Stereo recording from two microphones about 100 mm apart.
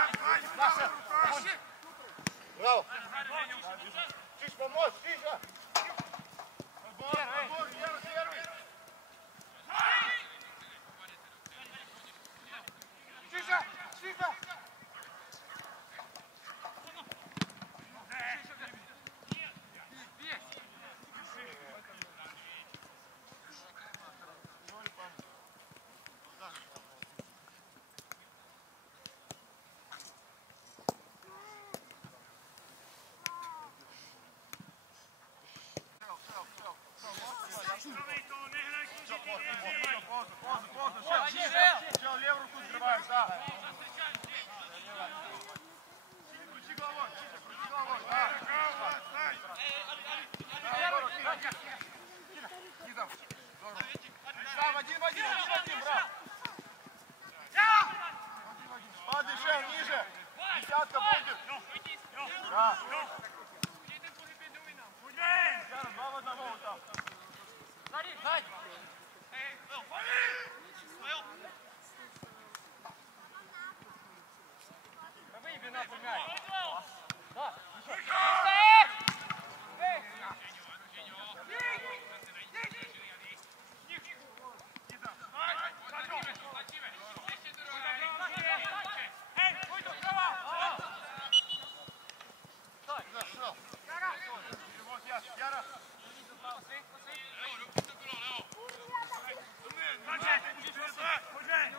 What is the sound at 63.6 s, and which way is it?
Basketball bounce, 10° left (ahead or behind).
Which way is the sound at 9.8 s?
15° left (ahead or behind).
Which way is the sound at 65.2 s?
30° left (ahead or behind).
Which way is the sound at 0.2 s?
40° right (ahead or behind).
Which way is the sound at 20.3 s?
15° left (ahead or behind).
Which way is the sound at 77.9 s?
15° right (ahead or behind).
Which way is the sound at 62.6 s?
25° right (ahead or behind).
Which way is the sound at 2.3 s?
15° left (ahead or behind).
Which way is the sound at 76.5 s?
10° left (ahead or behind).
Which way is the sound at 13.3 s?
Centre (ahead or behind).